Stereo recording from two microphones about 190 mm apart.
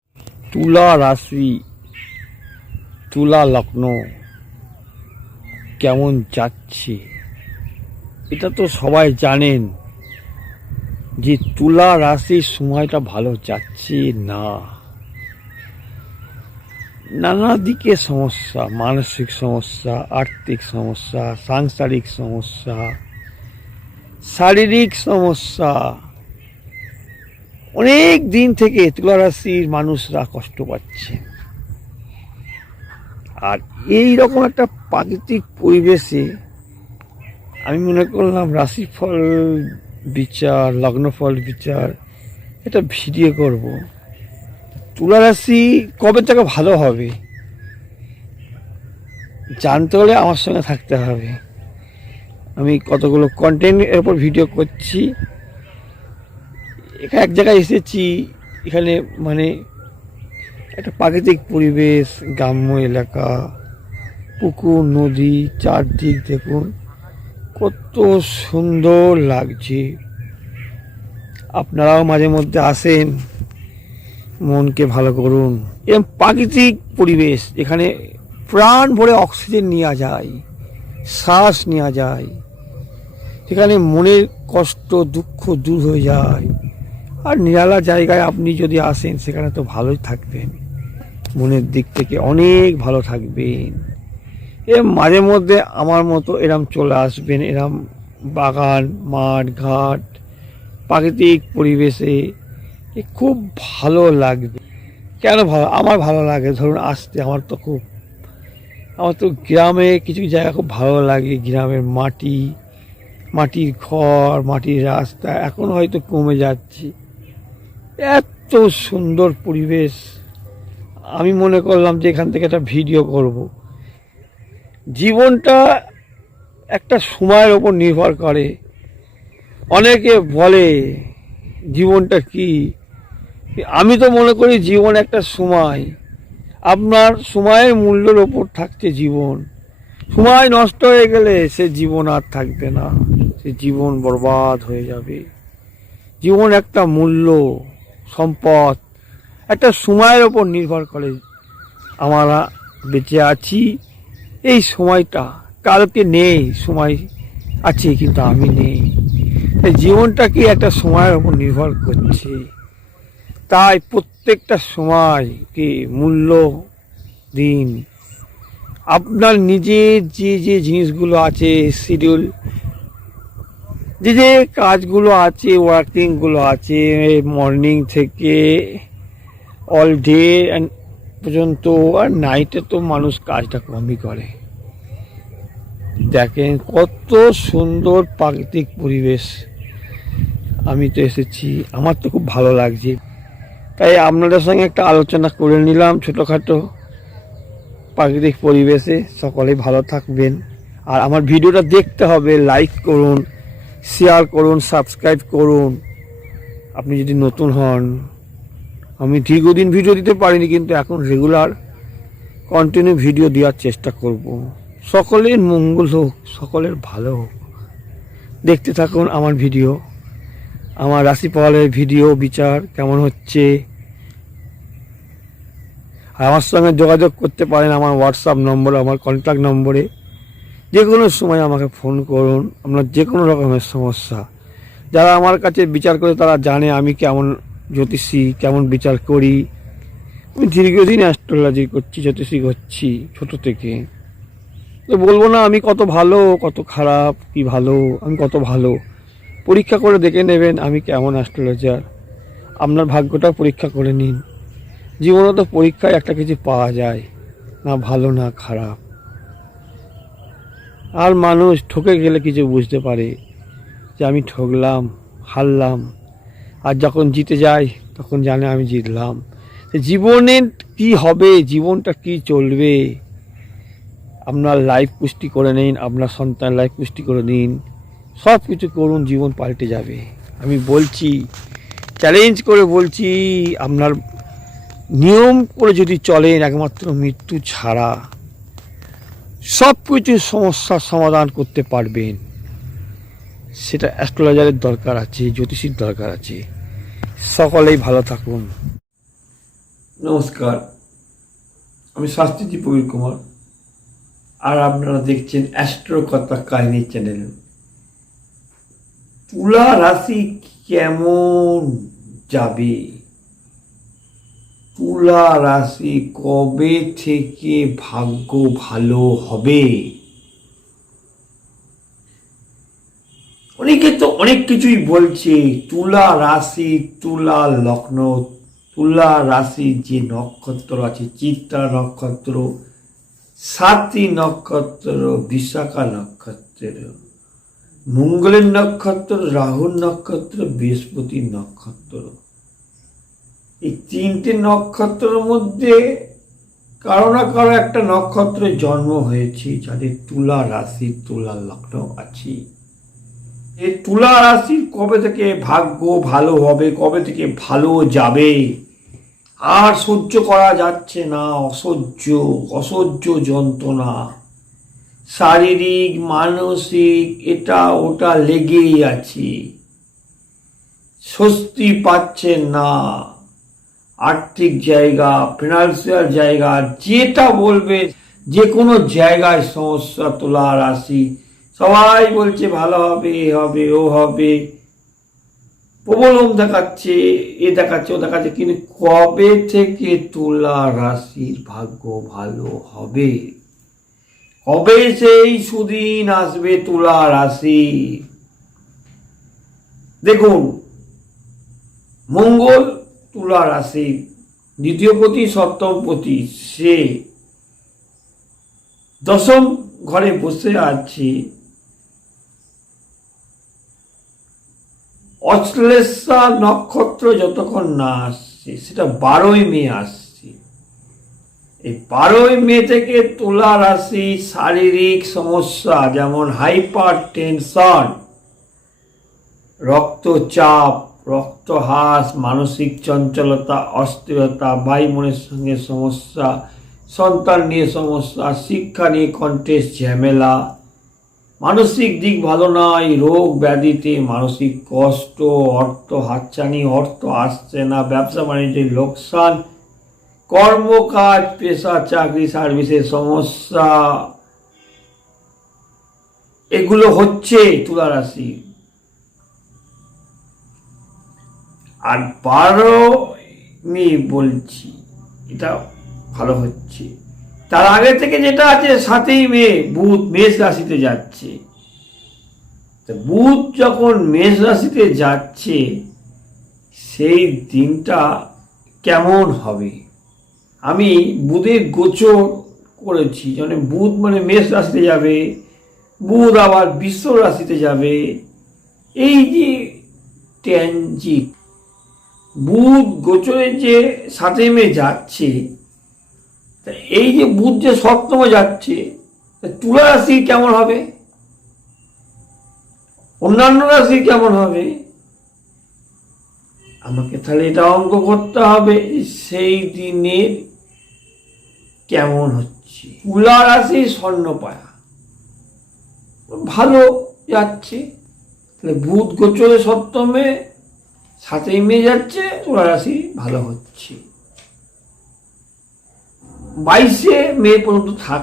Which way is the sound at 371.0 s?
Centre (ahead or behind).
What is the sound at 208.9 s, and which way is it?
Speech, 5° left (ahead or behind).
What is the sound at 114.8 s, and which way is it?
A man's voice, centre (ahead or behind).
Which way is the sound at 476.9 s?
5° left (ahead or behind).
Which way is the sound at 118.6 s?
5° left (ahead or behind).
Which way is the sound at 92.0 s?
10° left (ahead or behind).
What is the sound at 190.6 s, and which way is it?
A man's voice, centre (ahead or behind).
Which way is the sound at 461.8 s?
Centre (ahead or behind).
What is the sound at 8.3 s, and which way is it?
Speech, 10° left (ahead or behind).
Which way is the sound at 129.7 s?
5° left (ahead or behind).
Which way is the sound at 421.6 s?
5° left (ahead or behind).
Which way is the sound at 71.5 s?
5° left (ahead or behind).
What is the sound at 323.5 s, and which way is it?
A man's voice, centre (ahead or behind).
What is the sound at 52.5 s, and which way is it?
A man's voice, 5° left (ahead or behind).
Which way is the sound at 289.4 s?
Centre (ahead or behind).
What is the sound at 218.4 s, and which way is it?
Speech, 5° left (ahead or behind).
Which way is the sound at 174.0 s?
5° left (ahead or behind).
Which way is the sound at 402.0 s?
Centre (ahead or behind).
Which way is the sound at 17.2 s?
10° left (ahead or behind).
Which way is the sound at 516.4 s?
Centre (ahead or behind).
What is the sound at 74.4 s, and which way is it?
Speech, 15° left (ahead or behind).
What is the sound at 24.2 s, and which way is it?
A man's voice, 10° left (ahead or behind).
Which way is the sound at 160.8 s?
10° left (ahead or behind).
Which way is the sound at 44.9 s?
10° left (ahead or behind).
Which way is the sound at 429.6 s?
Centre (ahead or behind).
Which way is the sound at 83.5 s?
20° left (ahead or behind).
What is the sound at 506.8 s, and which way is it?
Mantra, 5° left (ahead or behind).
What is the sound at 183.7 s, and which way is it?
A man's voice, 5° left (ahead or behind).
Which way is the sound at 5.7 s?
10° left (ahead or behind).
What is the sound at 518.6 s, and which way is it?
Mantra, centre (ahead or behind).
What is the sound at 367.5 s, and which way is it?
A man's voice, centre (ahead or behind).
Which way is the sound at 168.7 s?
10° left (ahead or behind).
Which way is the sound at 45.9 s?
5° left (ahead or behind).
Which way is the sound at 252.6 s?
5° left (ahead or behind).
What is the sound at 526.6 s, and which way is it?
Mantra, 5° left (ahead or behind).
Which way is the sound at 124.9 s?
10° left (ahead or behind).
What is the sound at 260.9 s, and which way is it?
A man's voice, 5° left (ahead or behind).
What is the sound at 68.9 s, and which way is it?
Speech, centre (ahead or behind).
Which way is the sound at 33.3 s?
10° left (ahead or behind).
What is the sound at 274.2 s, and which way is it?
Speech, centre (ahead or behind).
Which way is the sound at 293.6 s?
5° left (ahead or behind).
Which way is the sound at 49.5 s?
Centre (ahead or behind).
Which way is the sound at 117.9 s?
5° right (ahead or behind).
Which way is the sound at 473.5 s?
Centre (ahead or behind).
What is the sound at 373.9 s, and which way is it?
A man's voice, 5° left (ahead or behind).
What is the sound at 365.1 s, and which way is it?
A man's voice, centre (ahead or behind).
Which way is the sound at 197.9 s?
Centre (ahead or behind).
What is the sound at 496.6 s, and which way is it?
A man's voice, centre (ahead or behind).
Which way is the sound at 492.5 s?
Centre (ahead or behind).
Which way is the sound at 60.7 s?
10° left (ahead or behind).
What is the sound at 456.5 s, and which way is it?
A man's voice, centre (ahead or behind).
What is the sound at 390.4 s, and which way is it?
A man's voice, centre (ahead or behind).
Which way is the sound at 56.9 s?
Centre (ahead or behind).